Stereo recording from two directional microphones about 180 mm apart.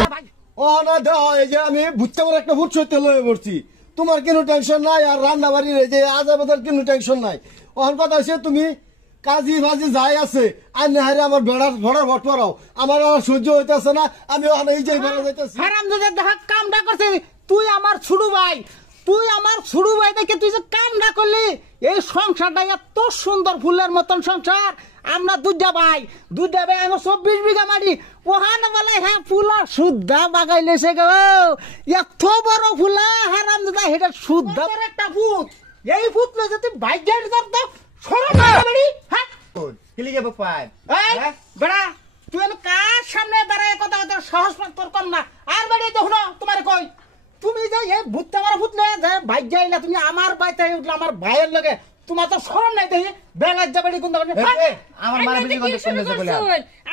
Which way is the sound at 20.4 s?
30° right (ahead or behind).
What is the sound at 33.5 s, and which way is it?
Speech, 25° right (ahead or behind).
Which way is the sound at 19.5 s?
25° right (ahead or behind).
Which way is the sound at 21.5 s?
10° right (ahead or behind).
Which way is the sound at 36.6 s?
10° right (ahead or behind).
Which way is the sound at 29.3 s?
30° right (ahead or behind).